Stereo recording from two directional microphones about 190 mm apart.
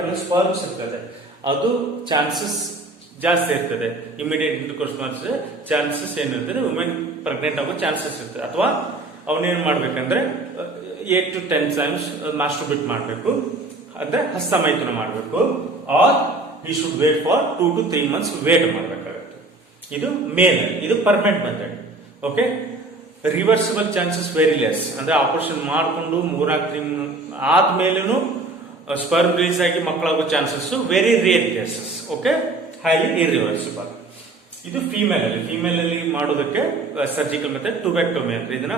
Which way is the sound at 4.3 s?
5° right (ahead or behind).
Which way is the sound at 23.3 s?
10° right (ahead or behind).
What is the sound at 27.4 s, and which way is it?
A man's voice, 5° right (ahead or behind).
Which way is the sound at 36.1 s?
10° right (ahead or behind).